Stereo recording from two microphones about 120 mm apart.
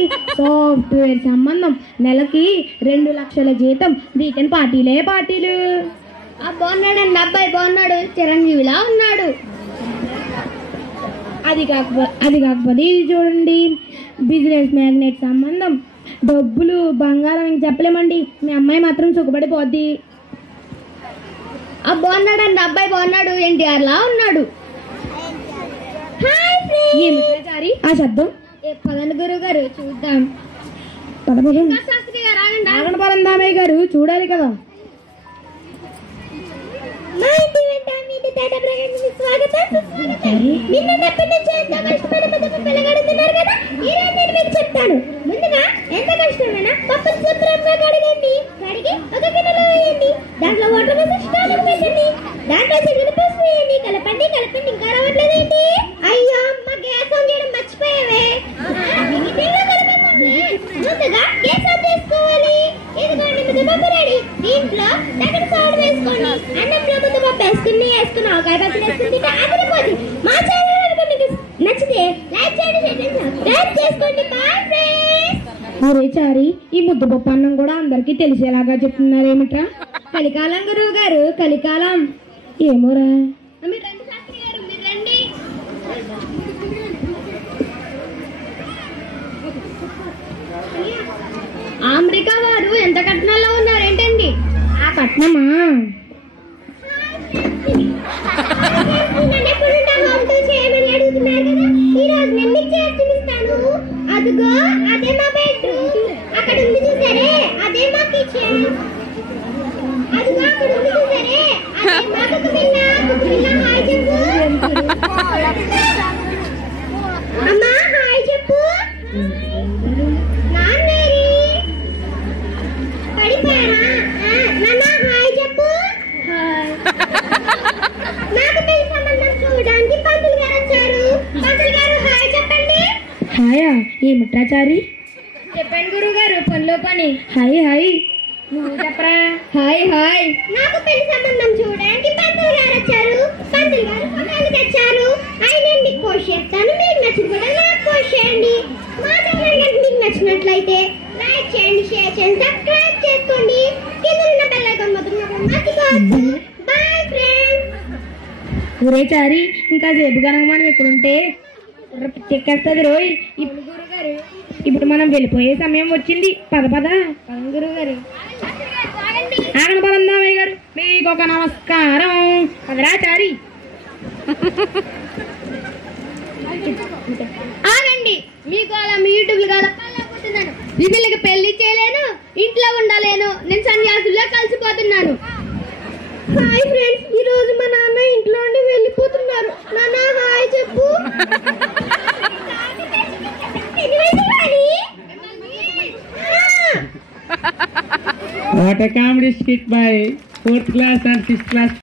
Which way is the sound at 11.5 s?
45° left (ahead or behind).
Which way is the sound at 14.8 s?
35° left (ahead or behind).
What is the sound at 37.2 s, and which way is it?
A child's voice, 25° left (ahead or behind).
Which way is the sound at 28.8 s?
40° left (ahead or behind).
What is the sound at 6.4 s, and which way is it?
A woman's voice, 35° left (ahead or behind).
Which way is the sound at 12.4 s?
35° left (ahead or behind).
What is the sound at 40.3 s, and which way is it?
A woman's voice, 35° left (ahead or behind).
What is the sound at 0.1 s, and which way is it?
Speech, centre (ahead or behind).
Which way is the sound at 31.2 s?
35° left (ahead or behind).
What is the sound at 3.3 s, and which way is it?
A woman's voice, 40° left (ahead or behind).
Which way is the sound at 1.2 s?
40° left (ahead or behind).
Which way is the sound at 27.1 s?
30° left (ahead or behind).